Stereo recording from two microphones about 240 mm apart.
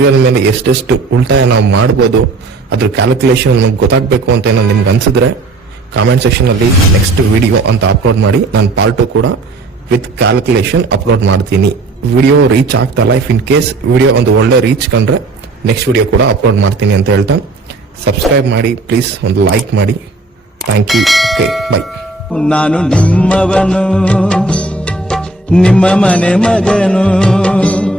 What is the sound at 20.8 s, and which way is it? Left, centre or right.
Speech, centre.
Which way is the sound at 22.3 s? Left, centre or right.
Centre.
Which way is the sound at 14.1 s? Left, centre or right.
Right.